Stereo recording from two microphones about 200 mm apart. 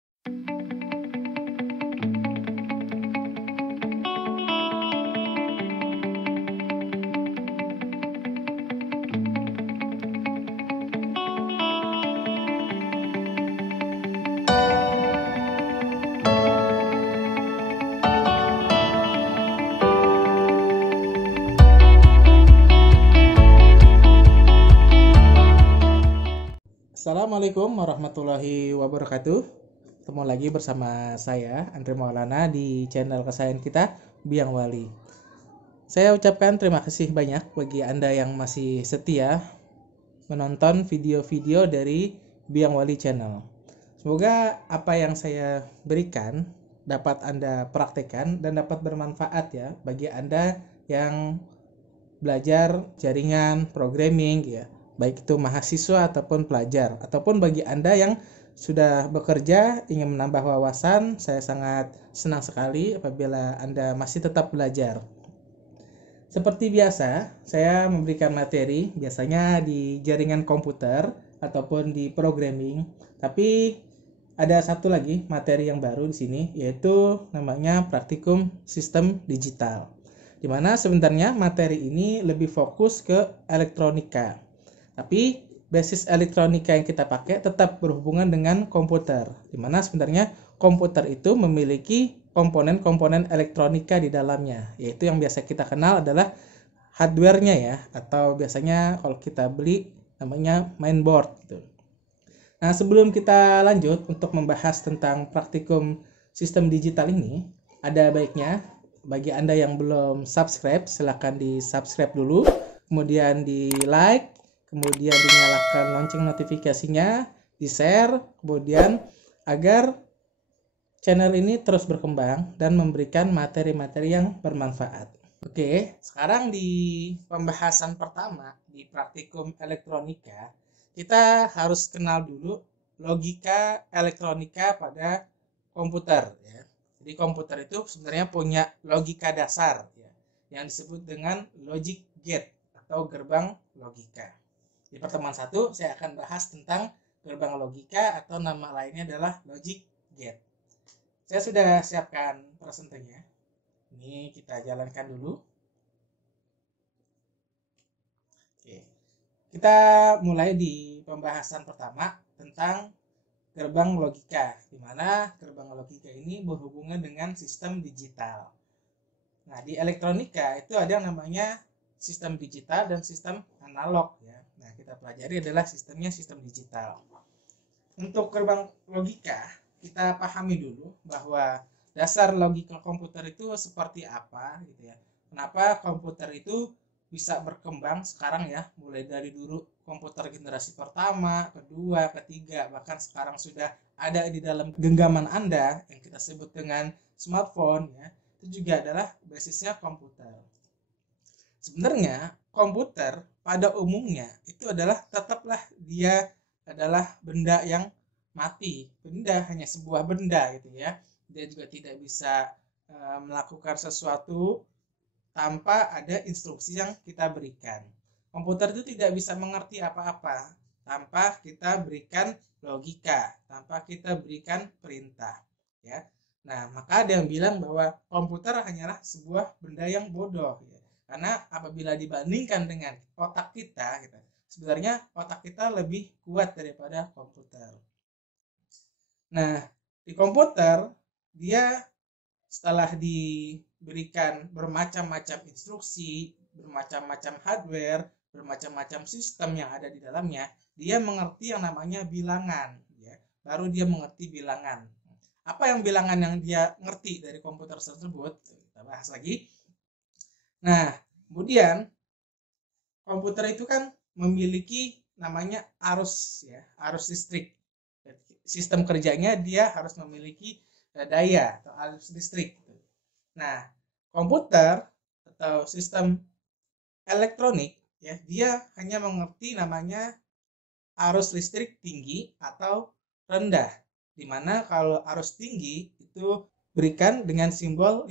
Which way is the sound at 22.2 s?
Centre (ahead or behind).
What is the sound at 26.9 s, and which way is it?
A man's voice, 30° right (ahead or behind).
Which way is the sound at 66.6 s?
45° right (ahead or behind).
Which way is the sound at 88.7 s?
45° right (ahead or behind).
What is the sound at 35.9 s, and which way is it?
Speech, 45° right (ahead or behind).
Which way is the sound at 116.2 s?
40° right (ahead or behind).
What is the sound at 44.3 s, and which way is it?
Speech, 50° right (ahead or behind).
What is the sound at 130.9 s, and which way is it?
Speech, 45° right (ahead or behind).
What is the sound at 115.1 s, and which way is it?
Speech, centre (ahead or behind).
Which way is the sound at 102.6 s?
45° right (ahead or behind).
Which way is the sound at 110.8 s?
45° right (ahead or behind).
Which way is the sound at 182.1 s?
40° right (ahead or behind).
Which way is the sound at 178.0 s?
50° right (ahead or behind).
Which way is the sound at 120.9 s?
40° right (ahead or behind).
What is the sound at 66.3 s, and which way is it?
Speech, 40° right (ahead or behind).